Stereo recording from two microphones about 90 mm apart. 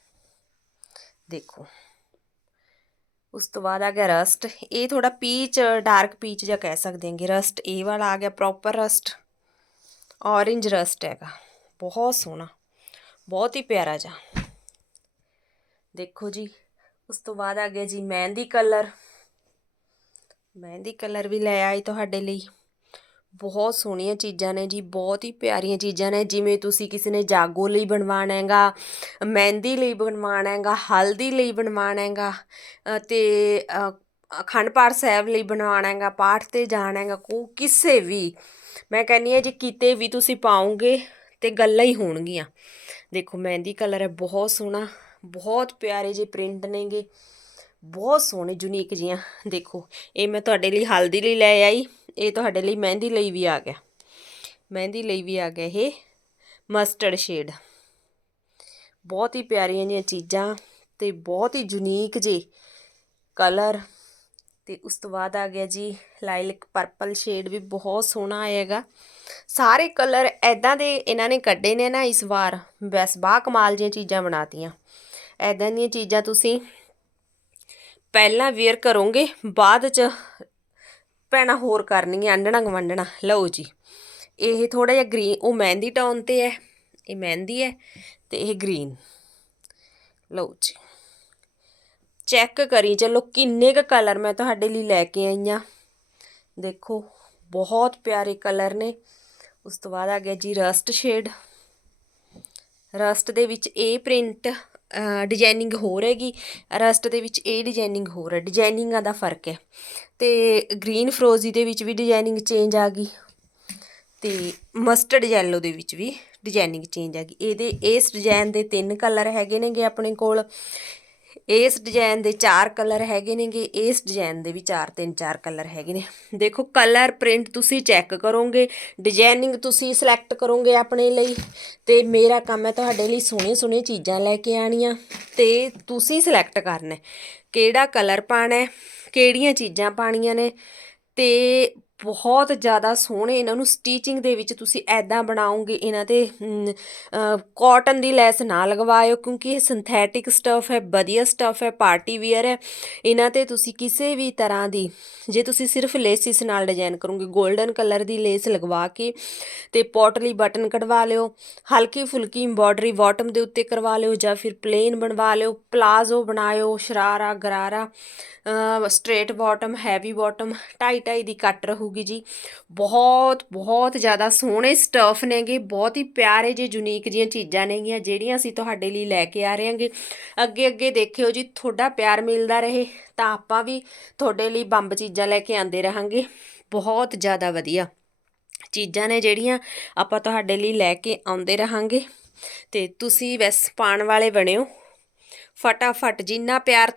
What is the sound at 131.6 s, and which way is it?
Speech, 45° right (ahead or behind).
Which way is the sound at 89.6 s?
5° right (ahead or behind).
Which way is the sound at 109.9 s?
25° left (ahead or behind).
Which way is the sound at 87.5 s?
Centre (ahead or behind).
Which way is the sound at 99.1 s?
35° right (ahead or behind).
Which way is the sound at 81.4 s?
30° right (ahead or behind).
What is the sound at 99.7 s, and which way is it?
A woman's voice, 30° right (ahead or behind).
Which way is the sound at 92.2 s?
5° right (ahead or behind).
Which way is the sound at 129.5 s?
55° right (ahead or behind).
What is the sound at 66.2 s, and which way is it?
A woman's voice, 25° right (ahead or behind).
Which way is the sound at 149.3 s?
25° right (ahead or behind).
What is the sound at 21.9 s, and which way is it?
Speech, centre (ahead or behind).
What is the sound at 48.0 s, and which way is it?
Speech, 35° right (ahead or behind).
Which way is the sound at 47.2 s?
40° right (ahead or behind).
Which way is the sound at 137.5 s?
10° right (ahead or behind).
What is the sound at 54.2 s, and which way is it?
Speech, centre (ahead or behind).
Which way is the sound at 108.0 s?
10° right (ahead or behind).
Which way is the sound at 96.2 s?
30° right (ahead or behind).